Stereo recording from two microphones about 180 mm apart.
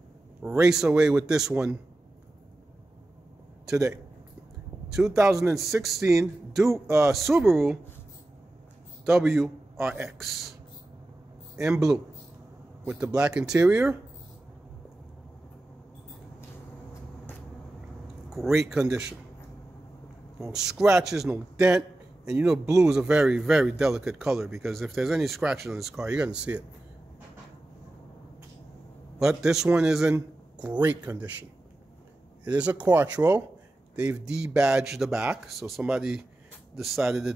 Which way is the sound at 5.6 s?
Centre (ahead or behind).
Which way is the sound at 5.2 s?
15° right (ahead or behind).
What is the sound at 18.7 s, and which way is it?
Speech, 5° right (ahead or behind).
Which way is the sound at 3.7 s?
15° right (ahead or behind).